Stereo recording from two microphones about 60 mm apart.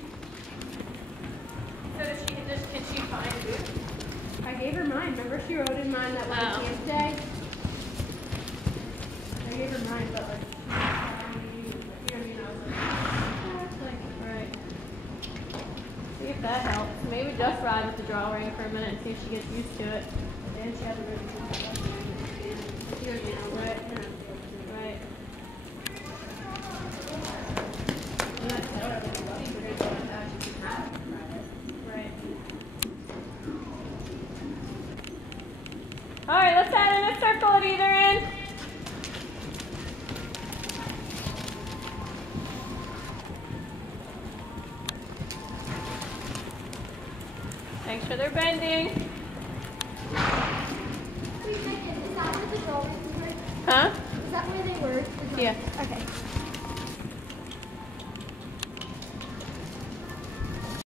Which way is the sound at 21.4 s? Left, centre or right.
Centre.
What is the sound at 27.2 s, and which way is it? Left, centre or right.
Basketball bounce, centre.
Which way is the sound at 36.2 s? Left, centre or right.
Left.